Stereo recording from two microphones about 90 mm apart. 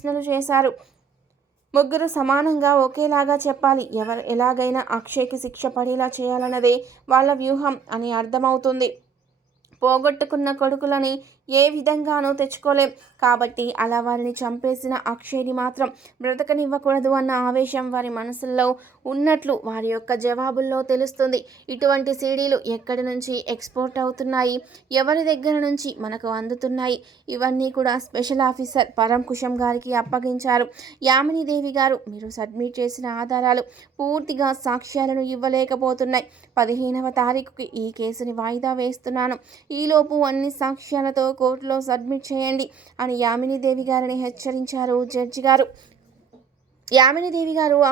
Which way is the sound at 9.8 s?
25° right (ahead or behind).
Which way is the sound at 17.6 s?
20° right (ahead or behind).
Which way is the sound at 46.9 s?
50° right (ahead or behind).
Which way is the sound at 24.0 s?
40° right (ahead or behind).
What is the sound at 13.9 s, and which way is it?
A woman's voice, 35° right (ahead or behind).